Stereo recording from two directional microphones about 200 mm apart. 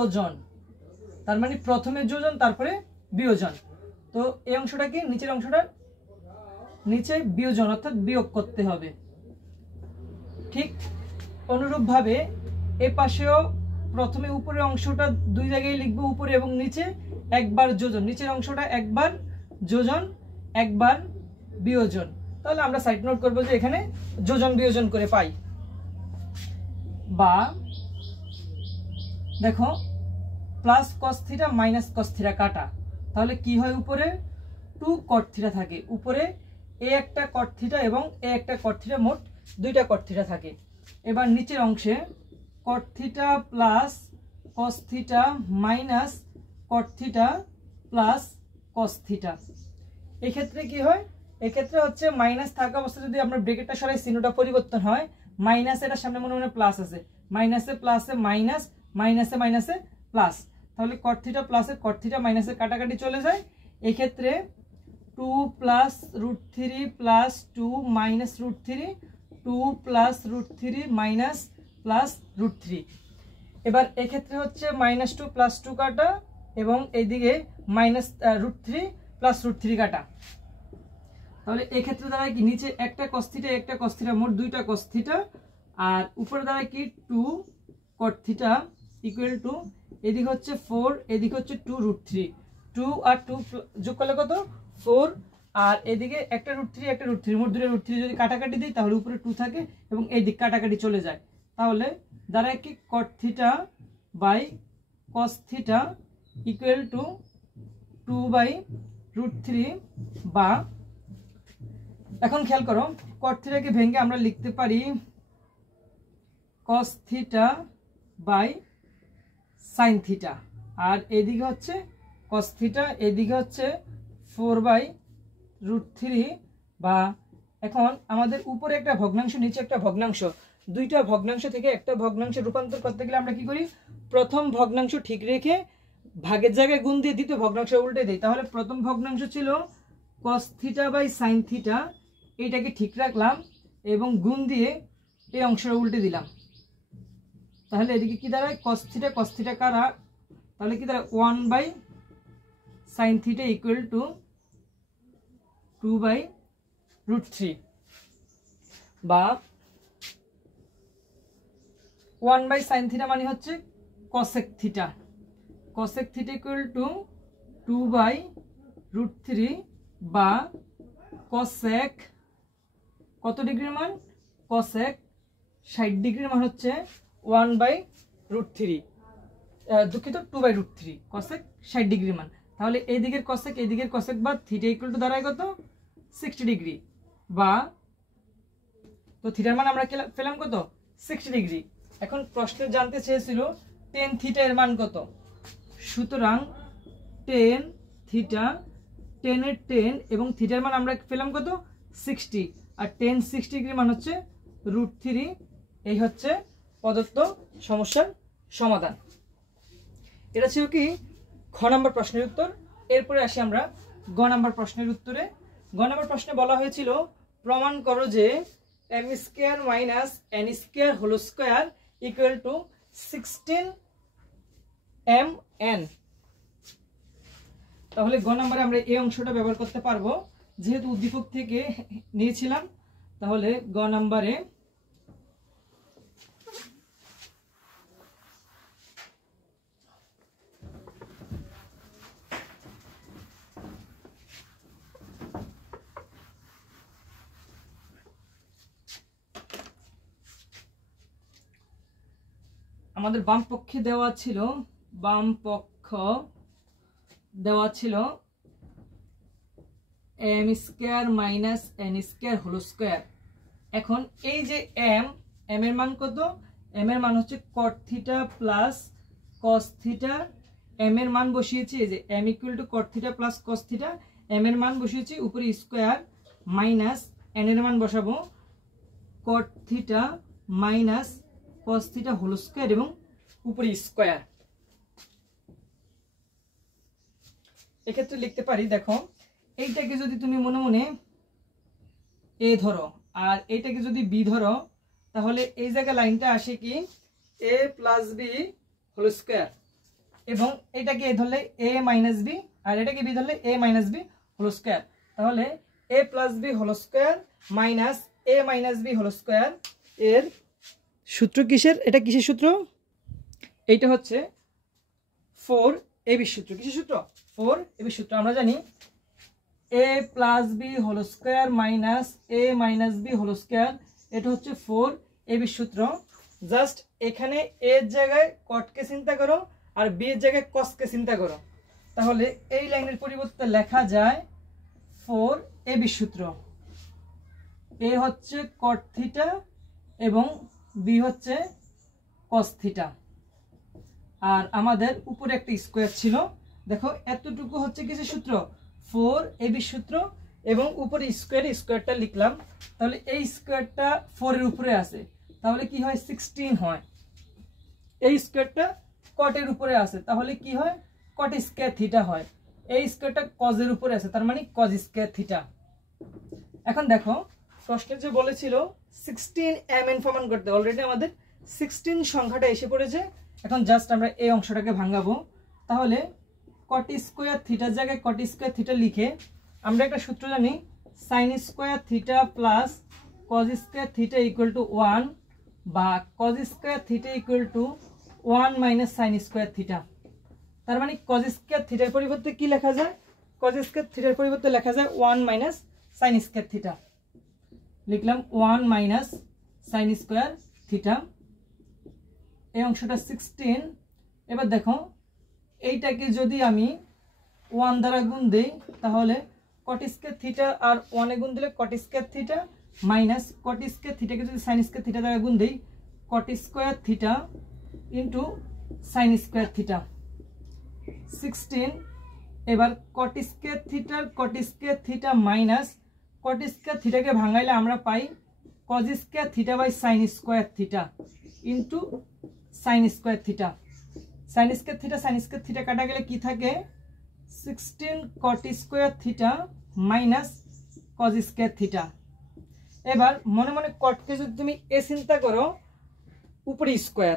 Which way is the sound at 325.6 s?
10° right (ahead or behind).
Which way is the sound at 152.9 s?
10° right (ahead or behind).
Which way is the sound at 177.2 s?
10° right (ahead or behind).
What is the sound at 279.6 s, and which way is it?
Speech, 15° right (ahead or behind).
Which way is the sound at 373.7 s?
10° right (ahead or behind).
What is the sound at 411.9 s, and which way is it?
A woman's voice, 10° right (ahead or behind).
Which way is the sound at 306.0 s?
10° right (ahead or behind).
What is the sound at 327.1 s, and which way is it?
Speech, 35° right (ahead or behind).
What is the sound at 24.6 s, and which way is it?
Speech, 25° right (ahead or behind).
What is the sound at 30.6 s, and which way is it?
Speech, 10° right (ahead or behind).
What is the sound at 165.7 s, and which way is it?
A woman's voice, centre (ahead or behind).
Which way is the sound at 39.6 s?
30° right (ahead or behind).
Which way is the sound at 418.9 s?
5° right (ahead or behind).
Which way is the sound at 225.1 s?
35° right (ahead or behind).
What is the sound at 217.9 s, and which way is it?
A woman's voice, 45° right (ahead or behind).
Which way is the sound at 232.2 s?
25° right (ahead or behind).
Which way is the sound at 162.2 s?
5° right (ahead or behind).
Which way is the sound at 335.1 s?
15° right (ahead or behind).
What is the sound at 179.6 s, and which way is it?
Speech, 25° right (ahead or behind).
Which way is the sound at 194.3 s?
30° right (ahead or behind).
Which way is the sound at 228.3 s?
30° right (ahead or behind).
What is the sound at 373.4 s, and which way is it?
Speech, 25° right (ahead or behind).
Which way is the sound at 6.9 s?
10° right (ahead or behind).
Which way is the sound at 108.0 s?
5° right (ahead or behind).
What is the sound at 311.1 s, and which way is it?
Speech, 45° right (ahead or behind).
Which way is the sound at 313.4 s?
50° right (ahead or behind).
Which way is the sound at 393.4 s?
10° right (ahead or behind).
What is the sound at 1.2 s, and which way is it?
Speech, 5° right (ahead or behind).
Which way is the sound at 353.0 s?
10° right (ahead or behind).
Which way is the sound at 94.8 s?
25° right (ahead or behind).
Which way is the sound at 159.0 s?
30° right (ahead or behind).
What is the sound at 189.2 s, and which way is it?
A woman's voice, centre (ahead or behind).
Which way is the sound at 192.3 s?
20° right (ahead or behind).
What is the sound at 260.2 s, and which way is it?
A woman's voice, 20° right (ahead or behind).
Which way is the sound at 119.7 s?
10° right (ahead or behind).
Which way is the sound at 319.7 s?
Centre (ahead or behind).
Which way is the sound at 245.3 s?
10° right (ahead or behind).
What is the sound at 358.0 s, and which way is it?
Speech, 40° right (ahead or behind).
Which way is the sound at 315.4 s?
45° right (ahead or behind).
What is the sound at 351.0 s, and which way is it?
Speech, 25° right (ahead or behind).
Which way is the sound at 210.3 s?
45° right (ahead or behind).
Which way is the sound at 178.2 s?
35° right (ahead or behind).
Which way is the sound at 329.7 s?
40° right (ahead or behind).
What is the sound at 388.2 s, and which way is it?
Speech, 10° left (ahead or behind).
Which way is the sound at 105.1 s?
10° right (ahead or behind).